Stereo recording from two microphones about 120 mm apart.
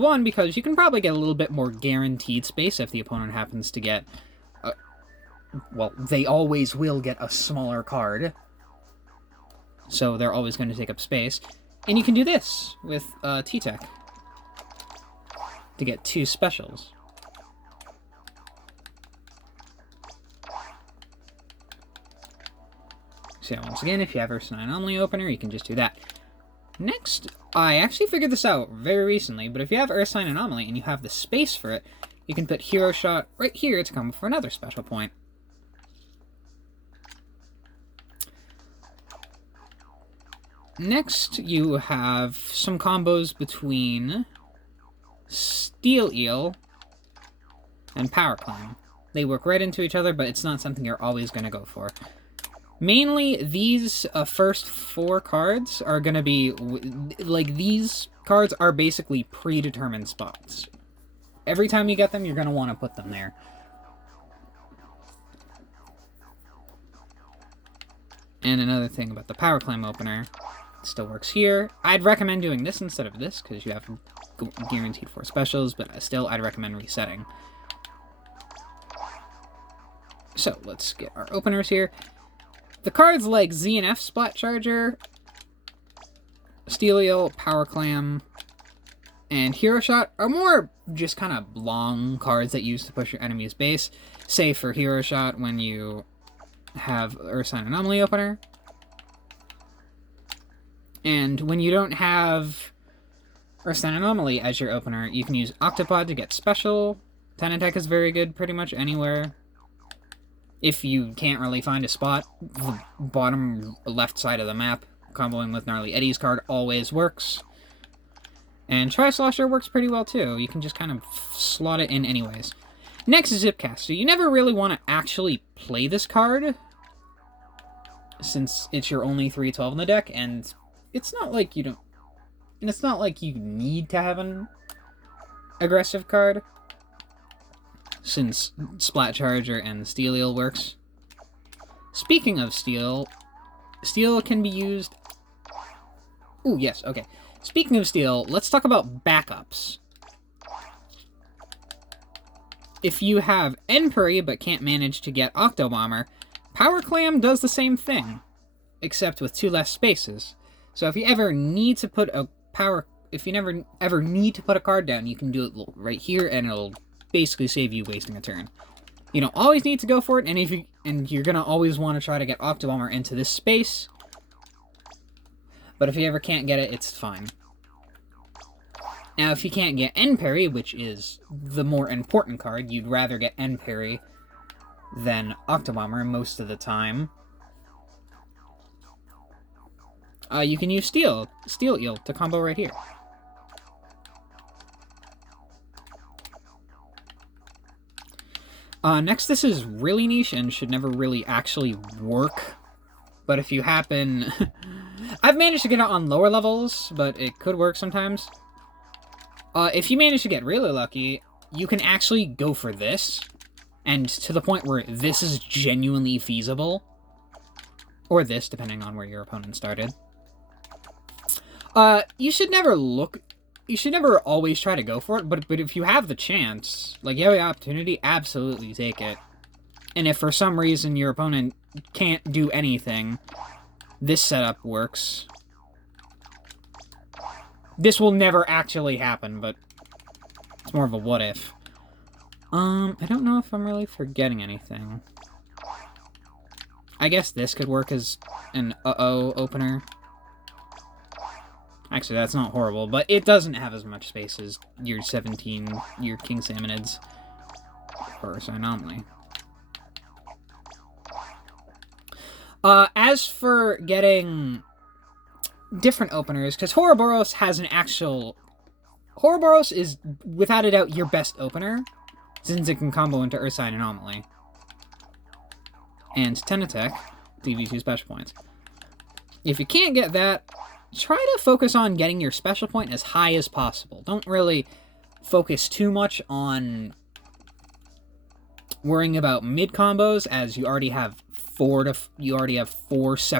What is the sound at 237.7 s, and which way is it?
Speech, 45° right (ahead or behind).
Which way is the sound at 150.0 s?
Centre (ahead or behind).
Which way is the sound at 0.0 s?
45° right (ahead or behind).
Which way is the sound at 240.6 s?
50° right (ahead or behind).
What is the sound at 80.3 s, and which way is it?
Speech, 45° right (ahead or behind).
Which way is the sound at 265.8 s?
35° right (ahead or behind).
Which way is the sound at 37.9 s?
50° right (ahead or behind).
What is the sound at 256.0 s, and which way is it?
Speech, 45° right (ahead or behind).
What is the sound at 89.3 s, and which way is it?
Speech, 45° right (ahead or behind).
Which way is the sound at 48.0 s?
50° right (ahead or behind).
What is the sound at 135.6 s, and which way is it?
Speech, 50° right (ahead or behind).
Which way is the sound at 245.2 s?
Centre (ahead or behind).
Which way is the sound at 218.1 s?
45° right (ahead or behind).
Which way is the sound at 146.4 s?
50° right (ahead or behind).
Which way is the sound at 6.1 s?
40° right (ahead or behind).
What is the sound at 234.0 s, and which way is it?
Speech, 45° right (ahead or behind).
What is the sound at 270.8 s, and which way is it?
Speech, 45° right (ahead or behind).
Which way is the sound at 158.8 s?
50° right (ahead or behind).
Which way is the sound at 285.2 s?
50° right (ahead or behind).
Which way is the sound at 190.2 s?
50° right (ahead or behind).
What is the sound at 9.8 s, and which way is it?
Speech, 55° right (ahead or behind).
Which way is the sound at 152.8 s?
50° right (ahead or behind).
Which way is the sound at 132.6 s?
35° right (ahead or behind).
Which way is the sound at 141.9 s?
45° right (ahead or behind).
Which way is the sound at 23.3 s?
50° right (ahead or behind).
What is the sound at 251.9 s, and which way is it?
Speech, 45° right (ahead or behind).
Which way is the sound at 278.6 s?
55° right (ahead or behind).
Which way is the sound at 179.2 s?
45° right (ahead or behind).